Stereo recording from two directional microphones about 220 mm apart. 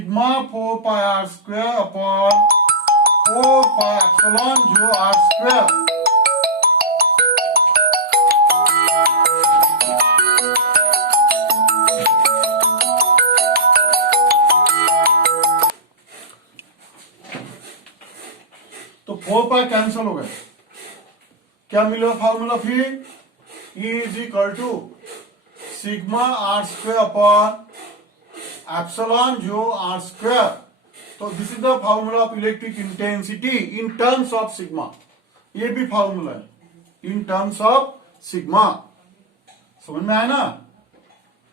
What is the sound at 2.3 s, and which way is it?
Speech, 45° right (ahead or behind).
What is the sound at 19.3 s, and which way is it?
Speech, 10° left (ahead or behind).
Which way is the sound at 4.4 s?
45° right (ahead or behind).